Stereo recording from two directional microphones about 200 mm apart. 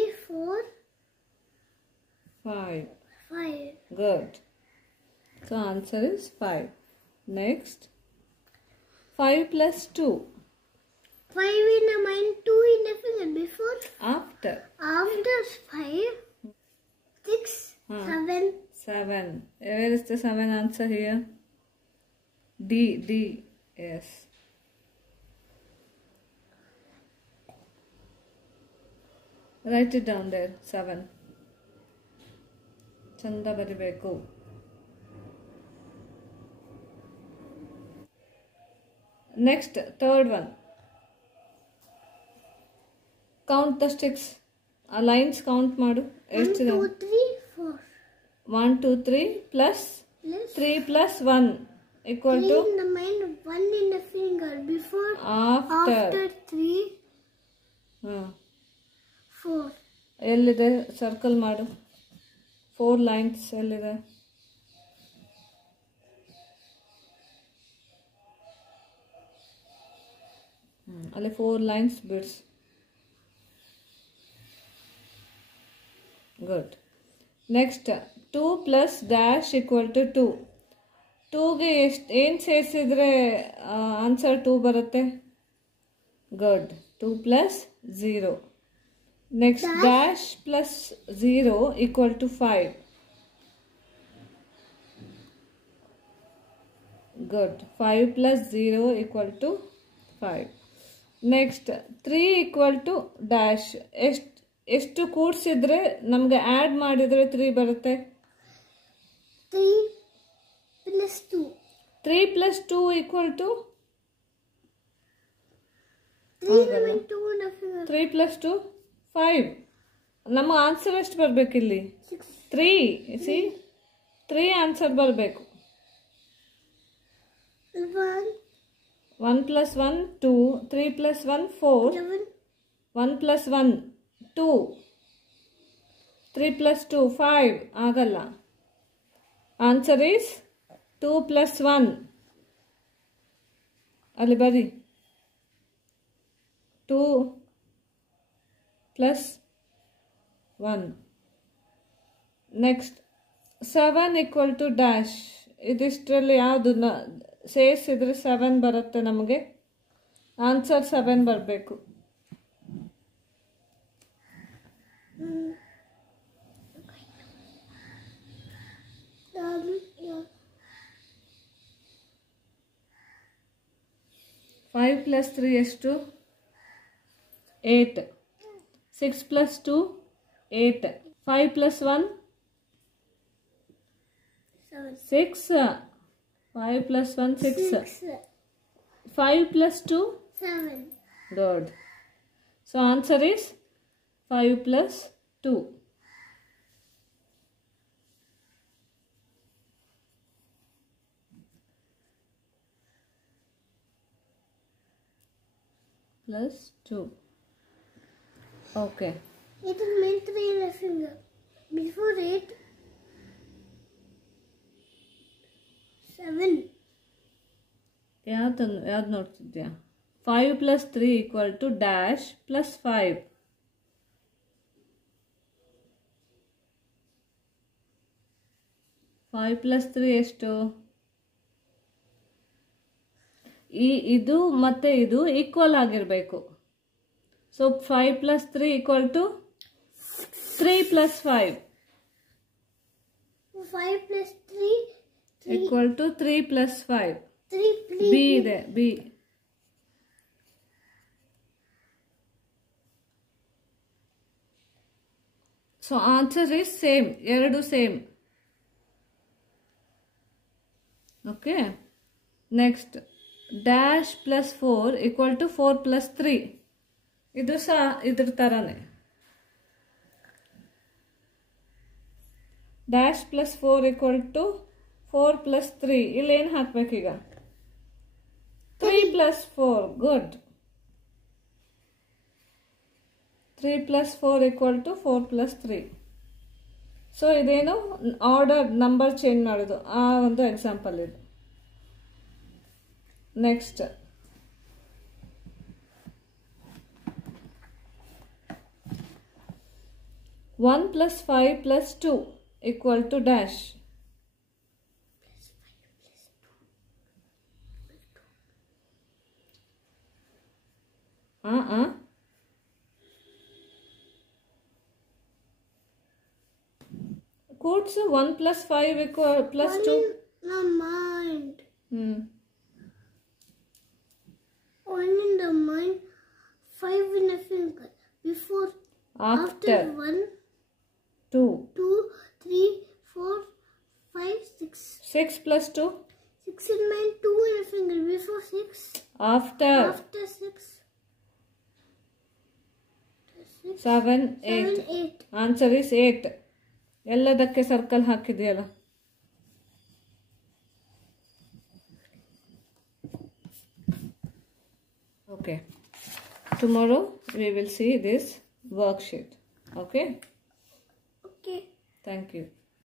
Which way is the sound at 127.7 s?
15° right (ahead or behind).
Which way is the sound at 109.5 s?
15° right (ahead or behind).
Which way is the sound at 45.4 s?
30° left (ahead or behind).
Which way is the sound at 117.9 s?
30° left (ahead or behind).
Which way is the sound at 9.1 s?
25° left (ahead or behind).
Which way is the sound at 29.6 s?
35° left (ahead or behind).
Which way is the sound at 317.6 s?
35° left (ahead or behind).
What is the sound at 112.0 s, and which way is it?
A woman's voice, 35° left (ahead or behind).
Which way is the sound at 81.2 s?
35° left (ahead or behind).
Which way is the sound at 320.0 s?
15° right (ahead or behind).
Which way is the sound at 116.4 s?
10° right (ahead or behind).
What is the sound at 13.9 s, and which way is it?
Speech, 35° left (ahead or behind).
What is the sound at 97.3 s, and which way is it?
A woman's voice, 35° left (ahead or behind).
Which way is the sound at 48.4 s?
35° left (ahead or behind).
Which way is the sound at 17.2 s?
5° right (ahead or behind).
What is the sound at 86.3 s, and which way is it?
A woman's voice, 35° left (ahead or behind).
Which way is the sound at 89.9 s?
30° left (ahead or behind).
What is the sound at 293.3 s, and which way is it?
A woman's voice, 30° left (ahead or behind).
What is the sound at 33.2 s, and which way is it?
A woman's voice, 35° left (ahead or behind).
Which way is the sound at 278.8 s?
30° left (ahead or behind).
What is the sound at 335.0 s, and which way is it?
Speech, 30° left (ahead or behind).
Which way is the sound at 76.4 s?
30° left (ahead or behind).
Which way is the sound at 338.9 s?
30° left (ahead or behind).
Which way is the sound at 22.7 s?
40° left (ahead or behind).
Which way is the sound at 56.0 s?
15° right (ahead or behind).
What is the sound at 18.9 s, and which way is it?
A woman's voice, 35° left (ahead or behind).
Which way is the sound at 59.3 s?
15° right (ahead or behind).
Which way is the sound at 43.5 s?
30° left (ahead or behind).